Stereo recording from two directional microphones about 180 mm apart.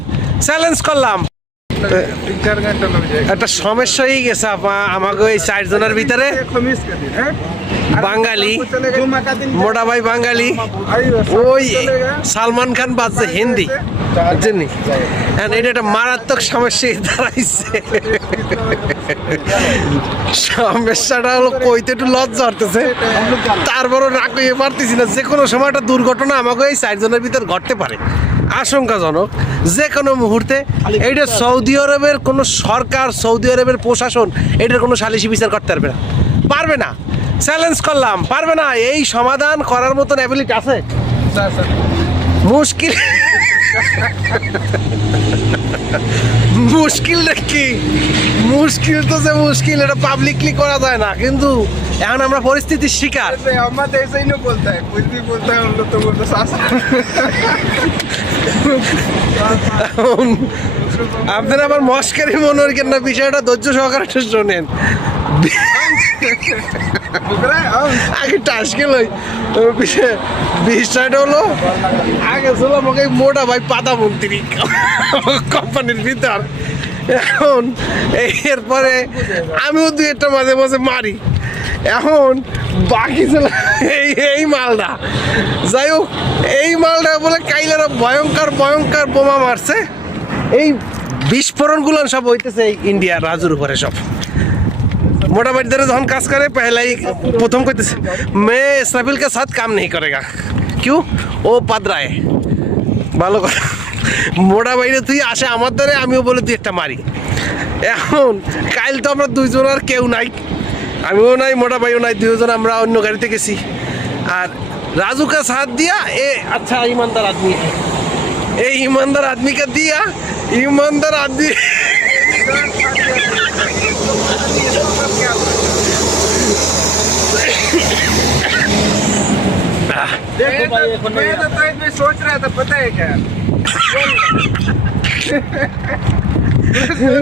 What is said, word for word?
Challenge করলাম। একটা সমস্যা হয়ে গেছে আমাকে এই চারজনের ভিতরে, বাঙালি মোটা ভাই বাঙালি, ওই সালমান খান বাজছে হিন্দি, বুঝছেন? এটা একটা মারাত্মক সমস্যা দাঁড়াইছে। সমস্যাটা হলো কইতে একটু লজ্জা হতেছে, তারপরও না কইতে পারতেছি না। যে কোনো সময় একটা দুর্ঘটনা আমাকে এই চারজনের ভিতর ঘটতে পারে, আশঙ্কাজনক যে কোনো মুহূর্তে। এইটা সৌদি আরবের কোনো সরকার, সৌদি আরবের প্রশাসন এটার কোনো সালিশি বিচার করতে পারবে না, পারবে না। চ্যালেঞ্জ করলাম, পারবে না। এই সমাধান করার মতন অ্যাবিলিটি আছে? মুশকিল মুশকিল নাকি? মুশকিল তো যে মুশকিল, এটা পাবলিকলি করা যায় না। কিন্তু এখন আমরা পরিস্থিতির শিকার। আপনারা আবার মস্কারি মনে করেন না, বিষয়টা ধৈর্য সহকারে শোনেন। আগে টাসকে লই, বিষয়টা হলো আগে ছিল আমাকে মোটা ভাই পাতা মন্ত্রী কোম্পানির ভিতর। এখন এরপরে আমিও দুই একটা মাঝে মাঝে মারি। এখন বাকি ছিল এই এই মালটা। যাই হোক, এই মালটা বলে কাইলারা ভয়ঙ্কর ভয়ঙ্কর বোমা মারছে। এই বিস্ফোরণগুলো সব হইতেছে এই ইন্ডিয়ার রাজুর উপরে। সব মোটা ভাই ধরে যখন কাজ করে পহলাই প্রথম কইতেছে মে ইসরাফিল কে সাথ কাম नहीं करेगा क्यों ও পাদরায়। ভালো কথা, মোটা ভাইরে তুই আসে আমার ধরে, আমিও বলে তুই একটা মারি। এখন কাল তো আমরা দুইজন আর কেউ নাই, আমিও নাই মোটা ভাইও নাই, দুইজন আমরা অন্য গাড়িতে গেছি। আর রাজু কা সাথ দিয়া এ আচ্ছা ईमानदार आदमी है, এই ईमानदार आदमी का दिया ईमानदार आदमी मैं तो तो इसमें सोच रहा था, पता है क्या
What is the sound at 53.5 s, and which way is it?
Speech, 15° left (ahead or behind).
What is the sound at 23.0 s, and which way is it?
Speech, 5° right (ahead or behind).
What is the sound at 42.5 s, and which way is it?
Speech, 5° right (ahead or behind).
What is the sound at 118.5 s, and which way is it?
Speech, centre (ahead or behind).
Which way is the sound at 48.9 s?
Centre (ahead or behind).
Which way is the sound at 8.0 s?
10° right (ahead or behind).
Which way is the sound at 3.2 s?
Centre (ahead or behind).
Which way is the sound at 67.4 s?
15° left (ahead or behind).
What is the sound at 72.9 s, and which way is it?
Speech, 5° left (ahead or behind).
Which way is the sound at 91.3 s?
Centre (ahead or behind).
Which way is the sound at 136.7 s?
5° left (ahead or behind).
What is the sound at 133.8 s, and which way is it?
Speech, centre (ahead or behind).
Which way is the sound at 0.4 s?
5° right (ahead or behind).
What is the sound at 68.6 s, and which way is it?
Speech, centre (ahead or behind).